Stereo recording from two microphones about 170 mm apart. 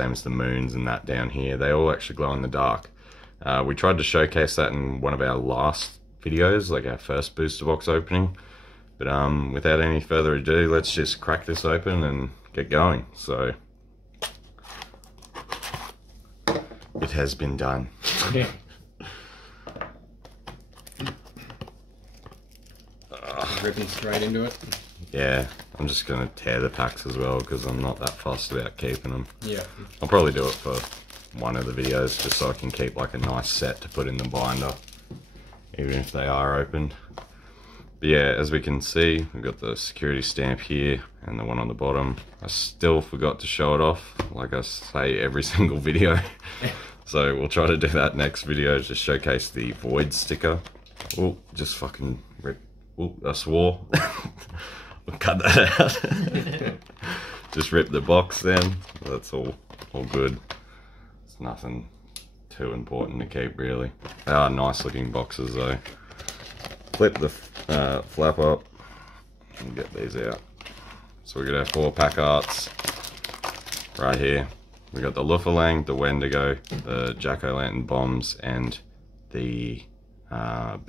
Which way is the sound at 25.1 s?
5° left (ahead or behind).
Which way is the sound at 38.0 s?
5° left (ahead or behind).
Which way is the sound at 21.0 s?
Centre (ahead or behind).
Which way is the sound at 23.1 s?
5° left (ahead or behind).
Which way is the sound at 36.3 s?
15° left (ahead or behind).